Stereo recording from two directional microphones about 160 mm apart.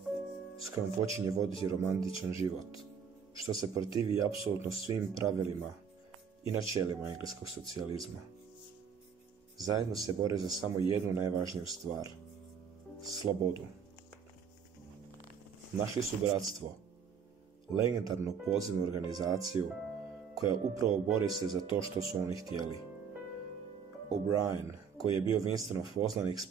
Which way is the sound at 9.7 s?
20° right (ahead or behind).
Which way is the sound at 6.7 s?
20° right (ahead or behind).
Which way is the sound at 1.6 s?
20° right (ahead or behind).